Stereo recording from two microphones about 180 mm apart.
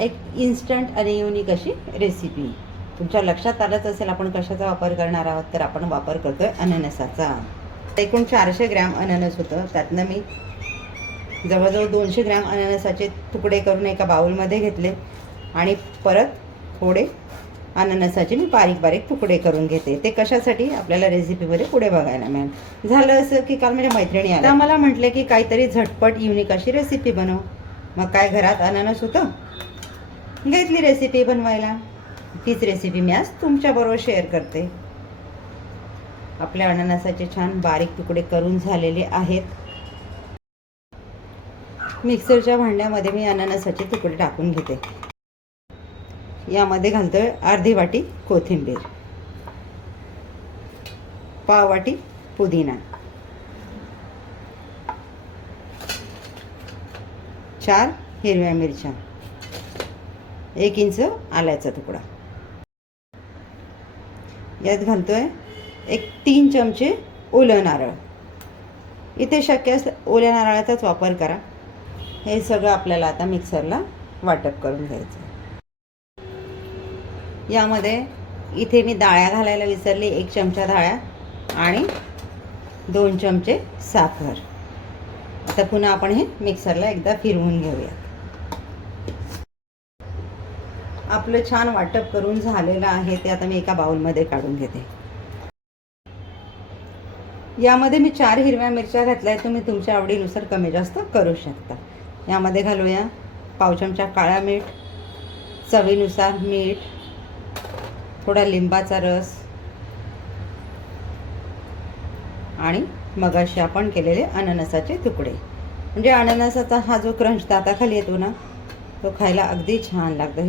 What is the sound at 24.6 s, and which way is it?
A woman's voice, 65° left (ahead or behind).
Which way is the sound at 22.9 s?
55° right (ahead or behind).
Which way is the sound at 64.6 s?
55° left (ahead or behind).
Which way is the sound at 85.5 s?
50° left (ahead or behind).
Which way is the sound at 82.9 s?
50° left (ahead or behind).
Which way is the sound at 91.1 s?
60° left (ahead or behind).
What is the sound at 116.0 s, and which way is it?
A woman's voice, 55° left (ahead or behind).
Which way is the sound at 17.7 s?
55° right (ahead or behind).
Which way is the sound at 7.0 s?
50° right (ahead or behind).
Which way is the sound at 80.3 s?
50° left (ahead or behind).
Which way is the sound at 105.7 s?
50° left (ahead or behind).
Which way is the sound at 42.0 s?
55° left (ahead or behind).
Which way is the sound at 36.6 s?
65° left (ahead or behind).